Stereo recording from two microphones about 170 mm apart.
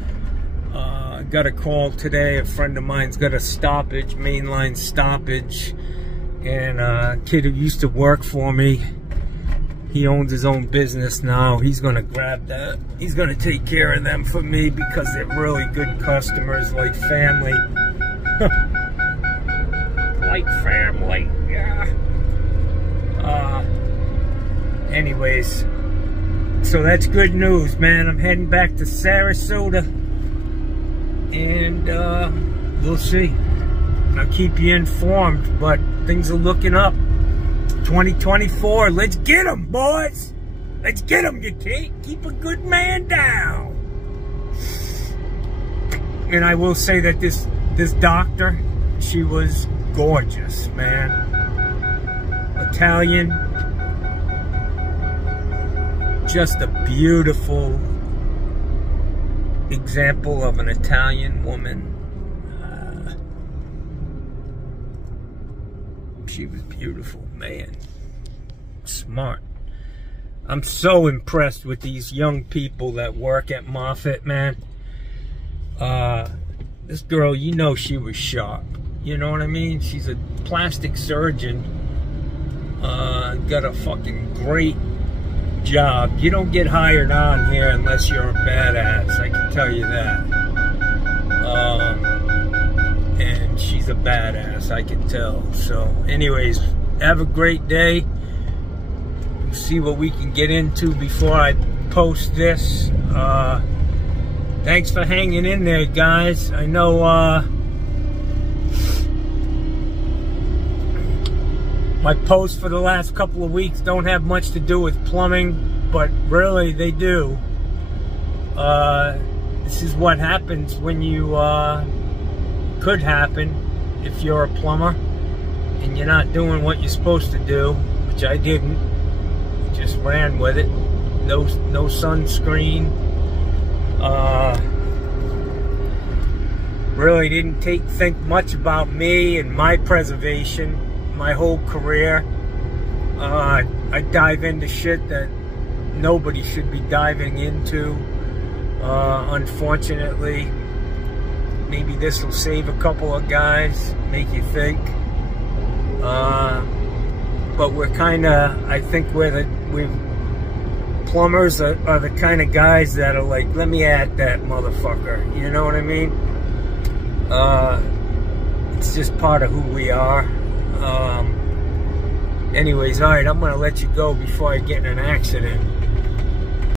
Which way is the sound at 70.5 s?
15° right (ahead or behind).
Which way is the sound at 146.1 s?
10° right (ahead or behind).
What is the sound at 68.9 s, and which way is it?
Speech, 5° right (ahead or behind).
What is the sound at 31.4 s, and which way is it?
Speech, 25° right (ahead or behind).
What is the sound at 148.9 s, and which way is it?
Speech, 20° right (ahead or behind).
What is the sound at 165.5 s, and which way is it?
Speech, 15° right (ahead or behind).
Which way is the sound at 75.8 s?
5° right (ahead or behind).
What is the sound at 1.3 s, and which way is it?
Speech, 30° right (ahead or behind).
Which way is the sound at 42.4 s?
15° right (ahead or behind).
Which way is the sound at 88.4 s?
5° right (ahead or behind).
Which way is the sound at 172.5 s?
15° right (ahead or behind).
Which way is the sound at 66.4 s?
10° right (ahead or behind).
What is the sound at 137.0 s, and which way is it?
Speech, 10° right (ahead or behind).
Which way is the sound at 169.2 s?
20° right (ahead or behind).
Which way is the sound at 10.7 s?
35° right (ahead or behind).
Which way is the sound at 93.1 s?
10° right (ahead or behind).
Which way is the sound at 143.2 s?
5° right (ahead or behind).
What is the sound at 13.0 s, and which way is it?
Speech, 15° right (ahead or behind).